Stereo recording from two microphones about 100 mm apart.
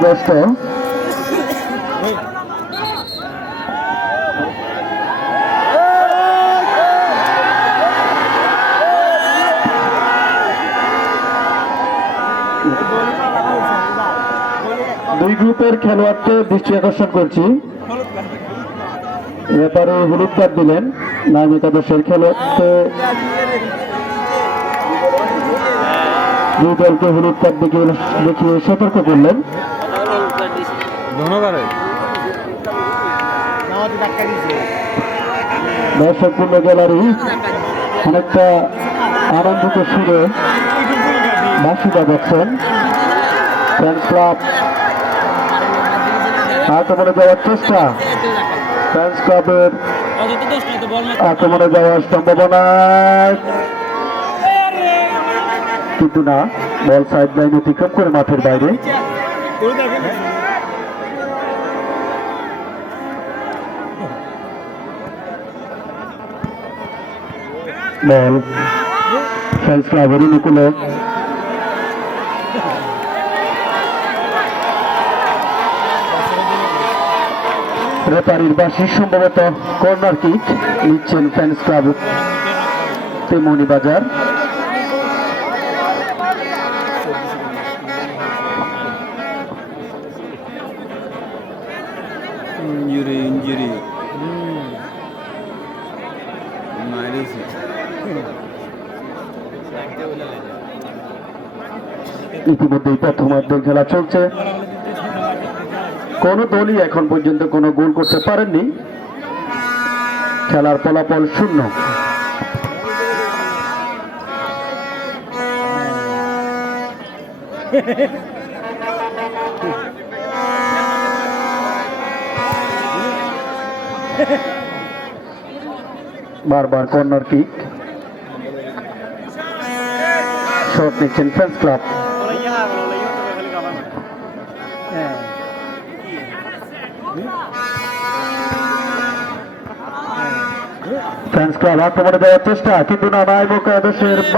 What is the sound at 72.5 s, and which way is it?
Run, 15° right (ahead or behind).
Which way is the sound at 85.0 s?
40° left (ahead or behind).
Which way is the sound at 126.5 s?
35° left (ahead or behind).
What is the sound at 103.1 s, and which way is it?
A man's voice, 45° left (ahead or behind).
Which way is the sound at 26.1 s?
30° left (ahead or behind).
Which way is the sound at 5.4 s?
25° left (ahead or behind).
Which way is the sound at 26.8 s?
60° left (ahead or behind).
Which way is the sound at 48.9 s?
50° left (ahead or behind).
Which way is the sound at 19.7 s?
65° left (ahead or behind).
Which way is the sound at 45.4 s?
40° left (ahead or behind).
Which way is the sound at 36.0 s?
65° left (ahead or behind).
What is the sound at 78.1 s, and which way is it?
A man's voice, 60° left (ahead or behind).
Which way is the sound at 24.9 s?
20° left (ahead or behind).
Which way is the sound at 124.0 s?
30° left (ahead or behind).